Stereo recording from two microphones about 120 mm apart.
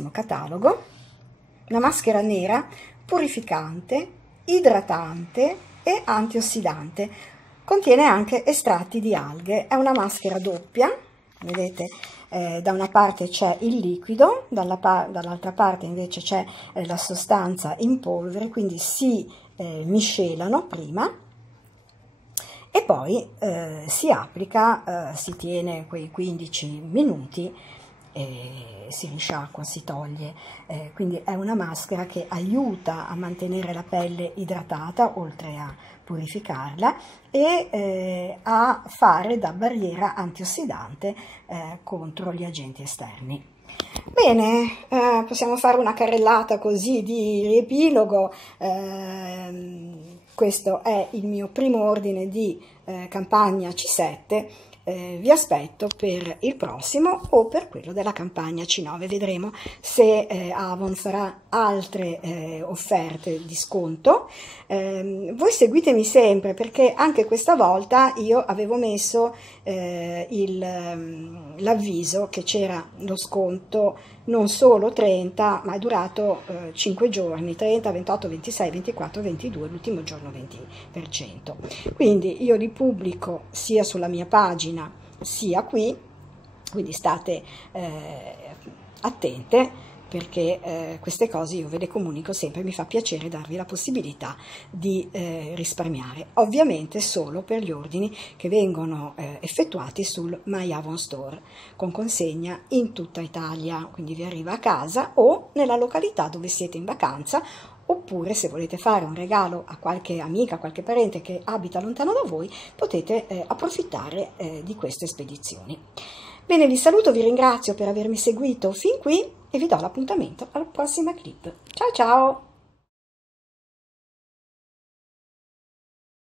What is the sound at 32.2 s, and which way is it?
A woman's voice, centre (ahead or behind).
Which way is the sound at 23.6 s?
15° right (ahead or behind).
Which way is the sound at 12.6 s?
5° right (ahead or behind).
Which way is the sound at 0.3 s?
Centre (ahead or behind).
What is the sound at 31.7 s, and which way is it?
Speech, 25° right (ahead or behind).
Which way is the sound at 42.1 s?
15° right (ahead or behind).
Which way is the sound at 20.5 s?
Centre (ahead or behind).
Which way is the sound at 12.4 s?
15° right (ahead or behind).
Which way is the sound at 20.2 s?
25° right (ahead or behind).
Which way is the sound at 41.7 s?
25° right (ahead or behind).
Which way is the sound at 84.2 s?
Centre (ahead or behind).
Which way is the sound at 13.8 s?
5° right (ahead or behind).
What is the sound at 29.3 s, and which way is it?
A woman's voice, 5° right (ahead or behind).